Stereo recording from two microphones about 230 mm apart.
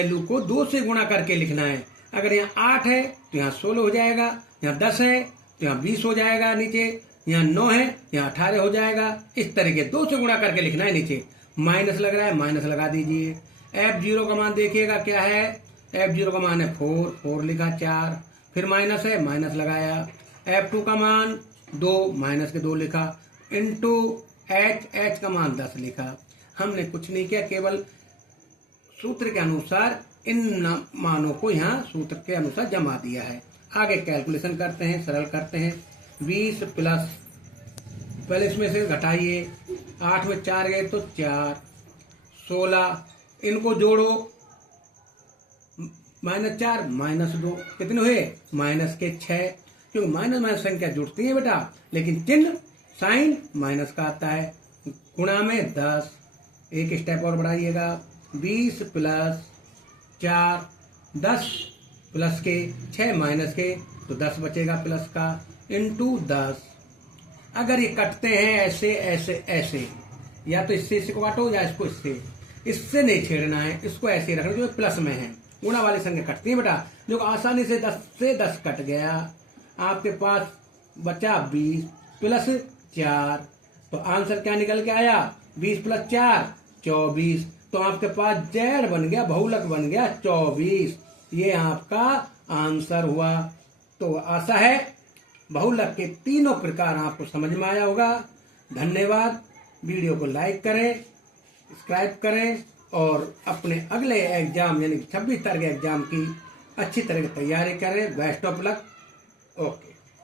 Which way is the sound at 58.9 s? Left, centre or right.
Left.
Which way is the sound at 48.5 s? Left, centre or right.
Left.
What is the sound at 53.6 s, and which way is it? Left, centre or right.
A man's voice, left.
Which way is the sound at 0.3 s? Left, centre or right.
Left.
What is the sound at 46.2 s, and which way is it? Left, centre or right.
A man's voice, left.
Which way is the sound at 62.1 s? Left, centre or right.
Left.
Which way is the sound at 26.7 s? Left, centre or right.
Left.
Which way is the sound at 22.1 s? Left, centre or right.
Left.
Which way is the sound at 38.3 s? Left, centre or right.
Left.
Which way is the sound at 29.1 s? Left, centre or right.
Left.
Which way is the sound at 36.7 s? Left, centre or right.
Left.